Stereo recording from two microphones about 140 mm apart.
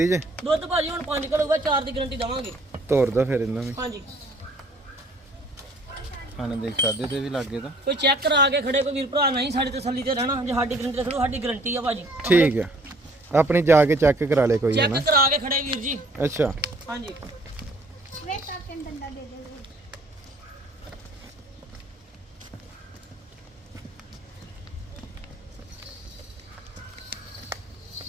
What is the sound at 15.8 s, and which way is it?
Speech, 65° right (ahead or behind).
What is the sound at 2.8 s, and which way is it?
Speech, 15° right (ahead or behind).